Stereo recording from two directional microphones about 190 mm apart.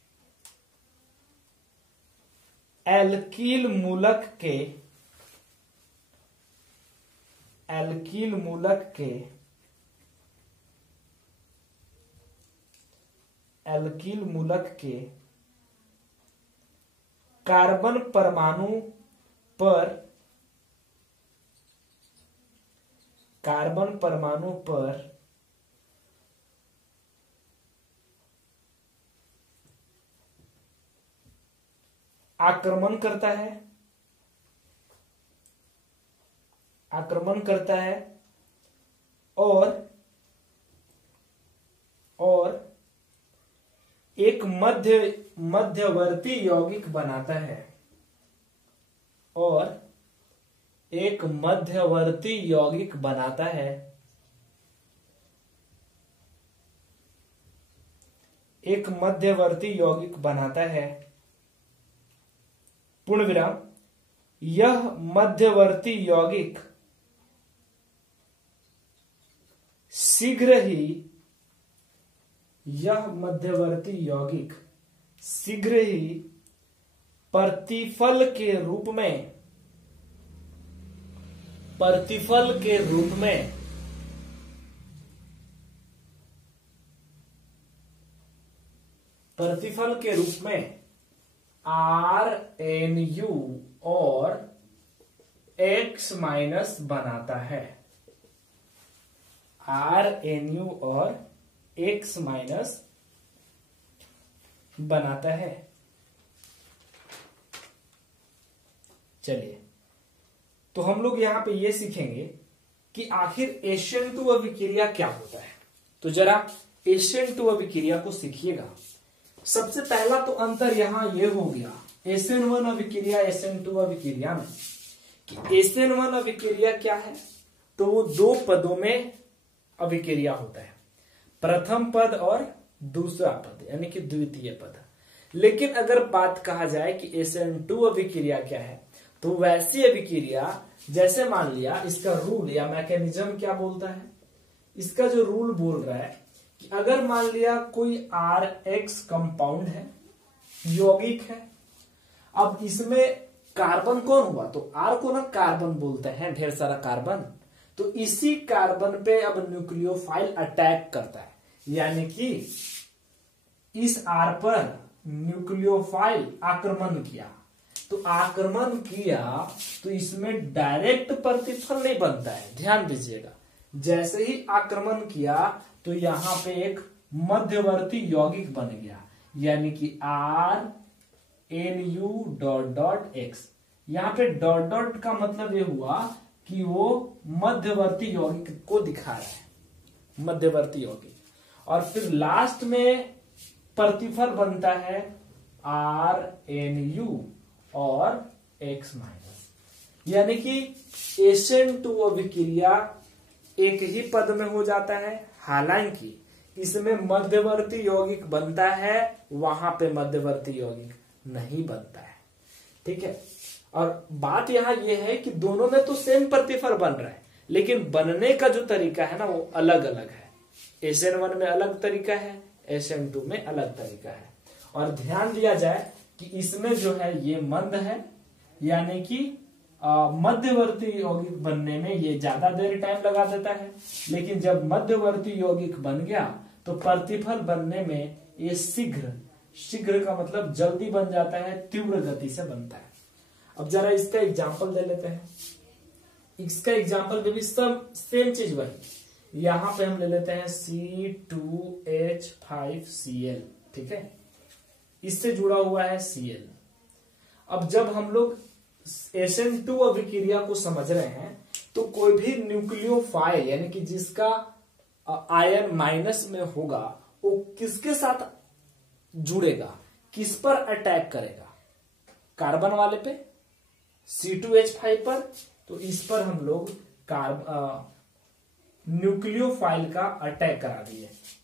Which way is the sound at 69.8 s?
40° right (ahead or behind).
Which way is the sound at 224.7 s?
15° right (ahead or behind).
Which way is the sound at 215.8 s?
Centre (ahead or behind).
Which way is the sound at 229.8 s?
10° right (ahead or behind).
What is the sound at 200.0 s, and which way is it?
Speech, 5° right (ahead or behind).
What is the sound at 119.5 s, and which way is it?
Speech, 15° right (ahead or behind).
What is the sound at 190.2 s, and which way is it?
A man's voice, 25° right (ahead or behind).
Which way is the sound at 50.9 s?
40° right (ahead or behind).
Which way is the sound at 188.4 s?
15° right (ahead or behind).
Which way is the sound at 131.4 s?
10° right (ahead or behind).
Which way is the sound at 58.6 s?
40° right (ahead or behind).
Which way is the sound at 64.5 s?
40° right (ahead or behind).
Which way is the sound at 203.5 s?
20° right (ahead or behind).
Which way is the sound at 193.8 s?
Centre (ahead or behind).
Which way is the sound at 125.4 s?
35° right (ahead or behind).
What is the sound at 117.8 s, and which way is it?
Speech, 25° left (ahead or behind).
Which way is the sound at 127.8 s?
10° right (ahead or behind).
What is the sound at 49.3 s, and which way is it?
Speech, 40° right (ahead or behind).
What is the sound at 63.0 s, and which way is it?
Speech, 40° right (ahead or behind).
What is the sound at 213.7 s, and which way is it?
Speech, 20° right (ahead or behind).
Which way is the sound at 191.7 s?
5° right (ahead or behind).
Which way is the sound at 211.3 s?
15° right (ahead or behind).